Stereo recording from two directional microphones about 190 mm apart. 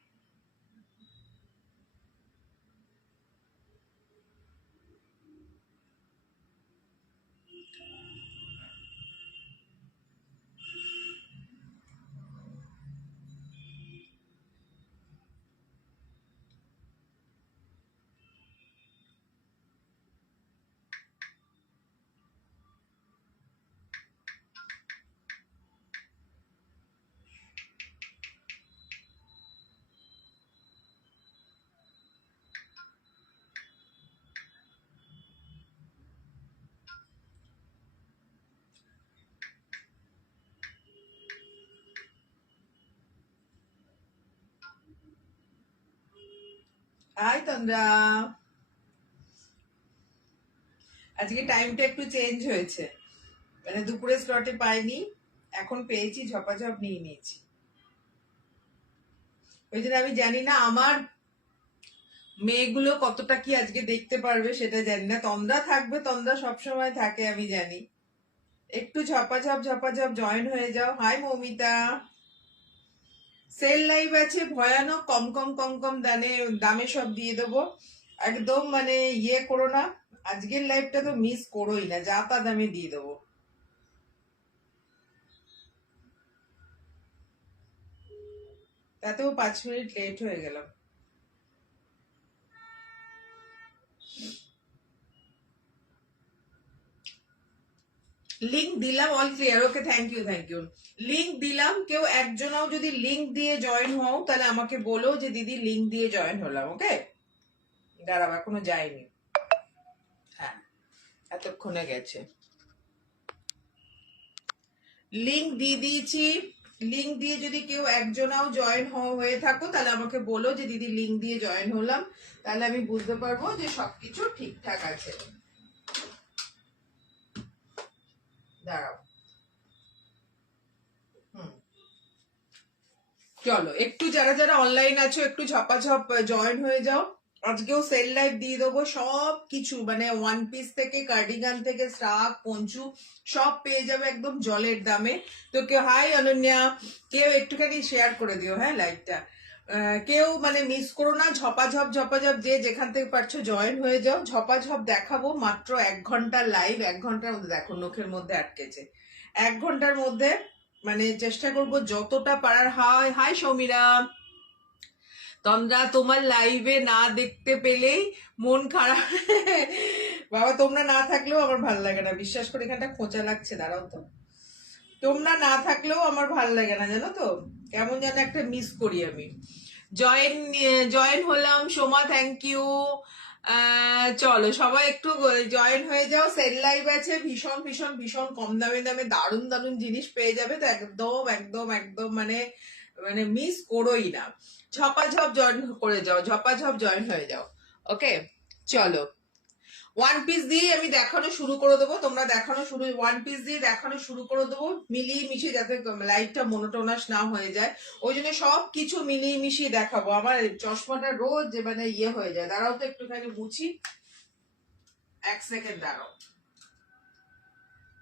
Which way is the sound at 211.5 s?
20° left (ahead or behind).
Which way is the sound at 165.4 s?
25° left (ahead or behind).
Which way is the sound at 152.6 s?
25° left (ahead or behind).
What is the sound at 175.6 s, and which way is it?
Speech, 15° left (ahead or behind).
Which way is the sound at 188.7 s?
20° left (ahead or behind).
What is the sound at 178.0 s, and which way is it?
Speech, 15° left (ahead or behind).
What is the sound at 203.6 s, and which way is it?
Speech, 15° left (ahead or behind).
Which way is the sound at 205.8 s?
15° left (ahead or behind).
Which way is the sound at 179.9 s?
25° left (ahead or behind).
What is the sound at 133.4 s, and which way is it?
Speech, 20° left (ahead or behind).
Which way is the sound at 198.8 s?
35° left (ahead or behind).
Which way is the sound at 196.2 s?
20° left (ahead or behind).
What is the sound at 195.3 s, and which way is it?
Speech, 20° left (ahead or behind).